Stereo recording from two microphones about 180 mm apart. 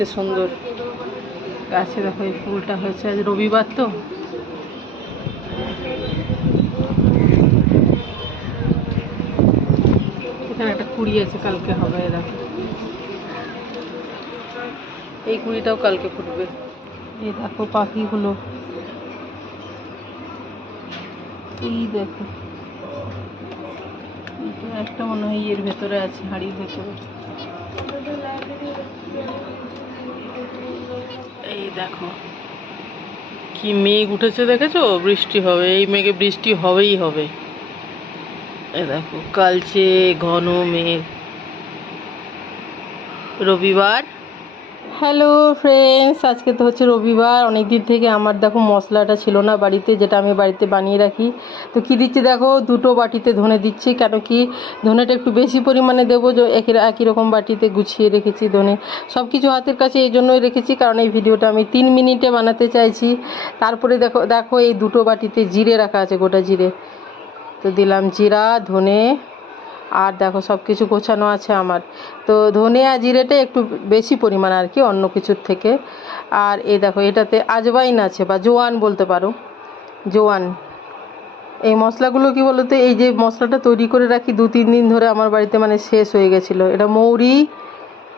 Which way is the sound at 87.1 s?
20° left (ahead or behind).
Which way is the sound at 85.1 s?
15° left (ahead or behind).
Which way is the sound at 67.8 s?
20° left (ahead or behind).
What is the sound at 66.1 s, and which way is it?
A woman's voice, 20° left (ahead or behind).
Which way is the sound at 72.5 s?
15° left (ahead or behind).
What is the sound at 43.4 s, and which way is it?
Speech, 15° right (ahead or behind).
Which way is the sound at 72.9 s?
20° left (ahead or behind).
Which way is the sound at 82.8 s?
20° left (ahead or behind).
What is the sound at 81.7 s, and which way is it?
A woman's voice, 20° left (ahead or behind).